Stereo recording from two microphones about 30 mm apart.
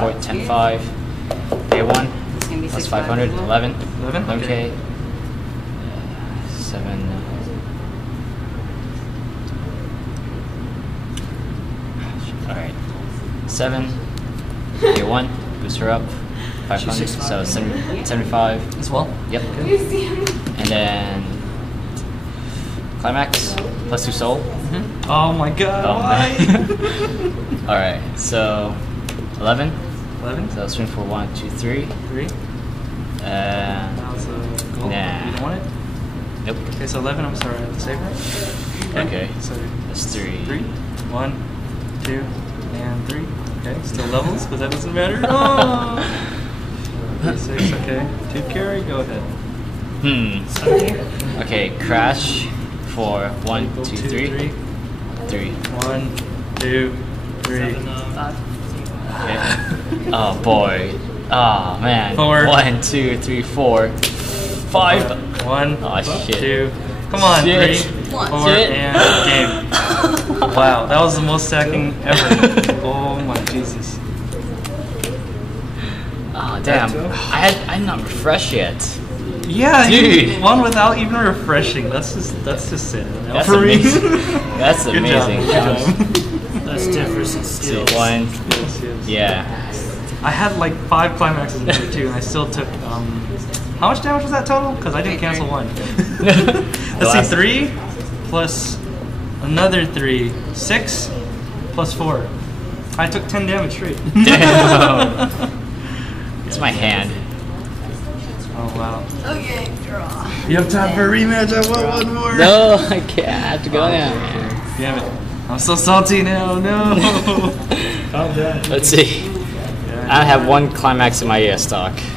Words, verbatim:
ten five, day one, it's gonna be plus five hundred, eleven, eleven, eleven K, uh, seven, uh, alright, seven, day one, boost her up, five hundred, so seven, seventy-five as well? Yep. And then climax, plus two soul. Mm-hmm. Oh my god, oh, why? Alright, so eleven. eleven? So swing for one, two, three. Three. Uh, that was a goal. Nah. You don't want it? Nope. Okay, so eleven, I'm sorry, I have to save her. Okay. okay. So that's three. Three. One, two, and three. Okay, still levels, but that doesn't matter. Oh! Six, okay. Two carry, go ahead. Hmm. Okay, crash for one, two, two three. three. Three. One, two, three. Seven, uh, okay. Oh boy. Oh man. Four. One, two, three, four. Five. Four. One. Oh shit. Two. Come on, shit. Three. One. Four. Shit. And game. Wow, that was the most stacking ever. Oh my Jesus. Oh damn. I had I'm not refreshed yet. Yeah, dude. One without even refreshing. That's just that's just it. That's For amazing. That's Good amazing. Job. Good job. That's different still. One. Yes, yes. Yeah. I had like five climaxes in there too, and I still took. Um, how much damage was that total? Because I didn't cancel one. Let's see, three plus another three, six plus four. I took ten damage straight. Damn. It's my hand. Oh wow. Okay, draw. You have time for a rematch? I want one more. No, I can't. I have to go oh, now. Man. Damn it. I'm so salty now. No. Let's see. I have one climax in my uh, stock.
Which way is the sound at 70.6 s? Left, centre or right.
Left.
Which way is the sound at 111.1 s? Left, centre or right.
Centre.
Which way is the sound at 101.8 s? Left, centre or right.
Centre.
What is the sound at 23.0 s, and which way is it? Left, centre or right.
Speech, right.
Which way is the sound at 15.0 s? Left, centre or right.
Centre.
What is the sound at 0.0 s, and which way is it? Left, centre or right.
Speech, centre.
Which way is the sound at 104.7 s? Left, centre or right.
Centre.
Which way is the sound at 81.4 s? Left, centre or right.
Left.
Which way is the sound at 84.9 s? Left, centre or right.
Centre.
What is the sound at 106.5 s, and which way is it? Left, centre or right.
A man's voice, centre.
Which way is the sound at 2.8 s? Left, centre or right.
Centre.